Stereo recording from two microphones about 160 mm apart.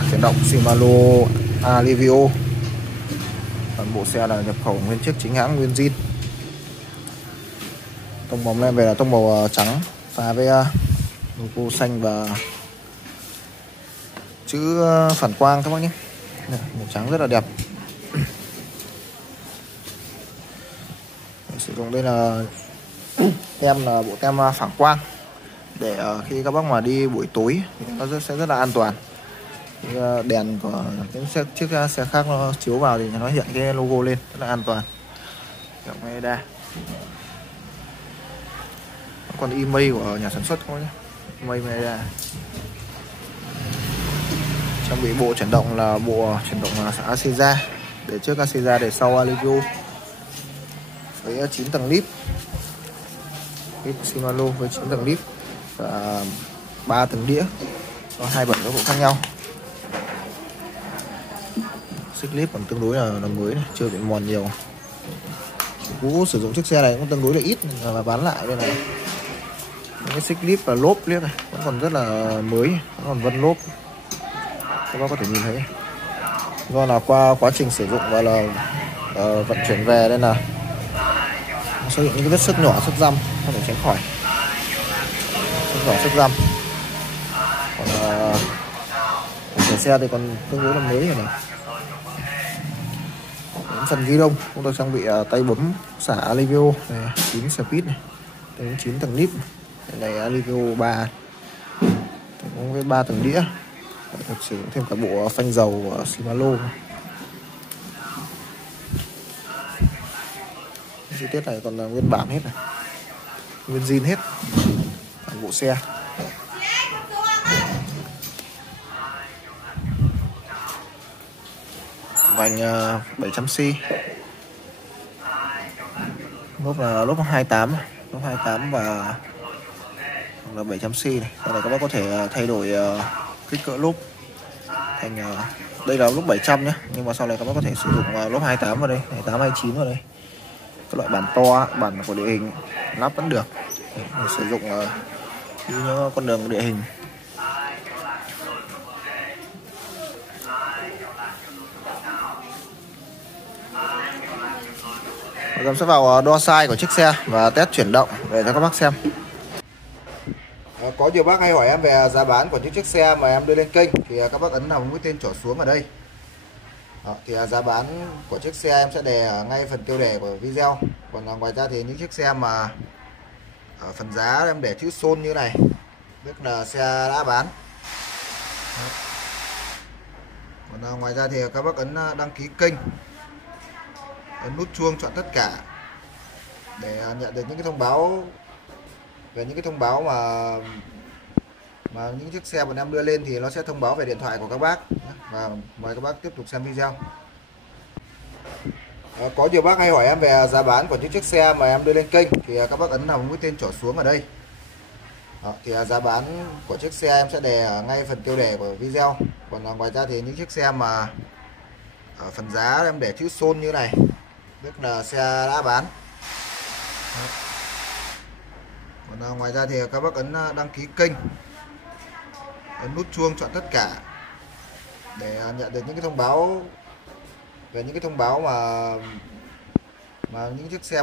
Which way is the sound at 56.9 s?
15° right (ahead or behind).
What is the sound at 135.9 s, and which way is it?
Speech, centre (ahead or behind).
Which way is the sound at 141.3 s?
15° right (ahead or behind).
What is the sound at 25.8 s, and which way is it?
Speech, centre (ahead or behind).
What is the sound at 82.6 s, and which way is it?
Speech, 30° right (ahead or behind).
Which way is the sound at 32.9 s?
15° left (ahead or behind).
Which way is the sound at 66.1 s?
40° left (ahead or behind).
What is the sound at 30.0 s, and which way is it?
Speech, 15° left (ahead or behind).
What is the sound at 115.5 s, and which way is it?
Speech, 10° right (ahead or behind).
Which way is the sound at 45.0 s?
Centre (ahead or behind).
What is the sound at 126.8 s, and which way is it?
Speech, 15° right (ahead or behind).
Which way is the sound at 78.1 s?
25° left (ahead or behind).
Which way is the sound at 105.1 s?
25° left (ahead or behind).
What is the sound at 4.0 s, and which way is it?
Speech, 15° left (ahead or behind).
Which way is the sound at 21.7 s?
5° left (ahead or behind).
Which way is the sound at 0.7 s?
25° right (ahead or behind).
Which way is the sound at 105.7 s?
10° left (ahead or behind).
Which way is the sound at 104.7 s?
5° left (ahead or behind).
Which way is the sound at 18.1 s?
15° right (ahead or behind).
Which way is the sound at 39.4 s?
5° left (ahead or behind).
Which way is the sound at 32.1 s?
30° left (ahead or behind).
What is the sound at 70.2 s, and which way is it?
Speech, 10° right (ahead or behind).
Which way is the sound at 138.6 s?
15° left (ahead or behind).